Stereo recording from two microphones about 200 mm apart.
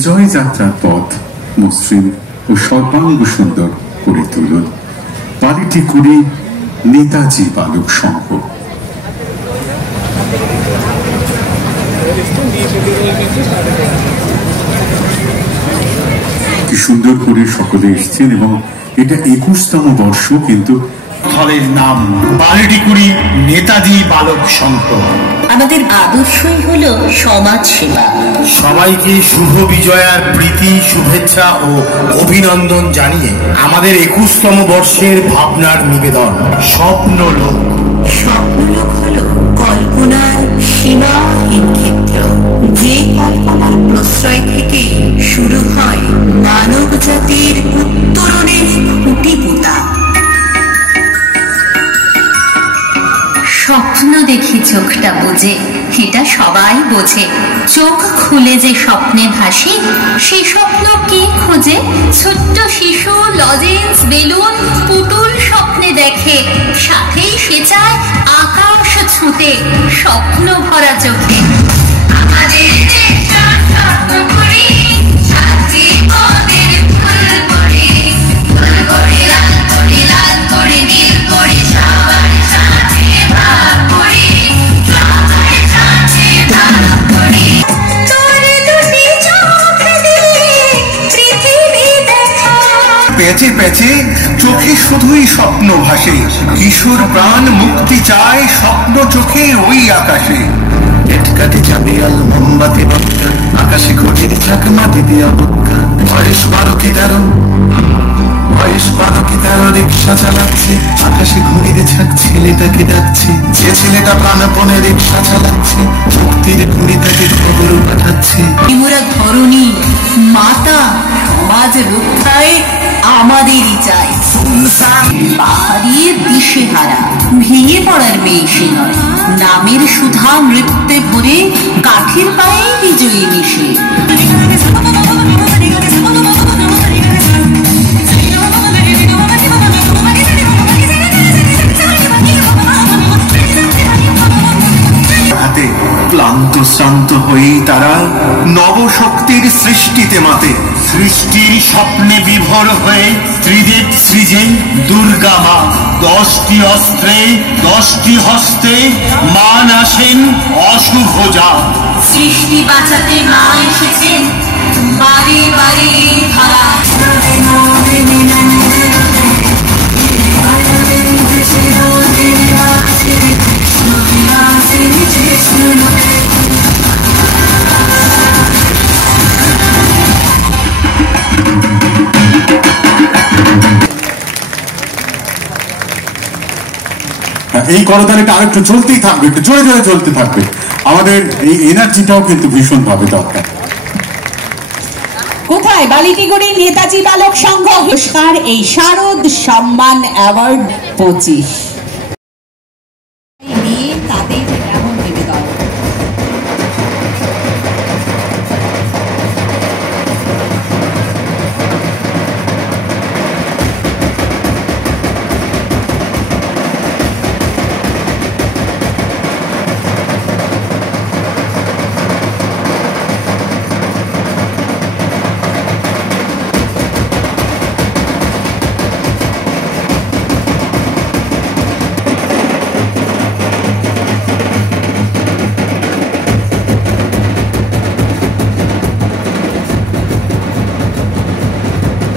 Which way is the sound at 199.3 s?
35° right (ahead or behind).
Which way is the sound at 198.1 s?
35° right (ahead or behind).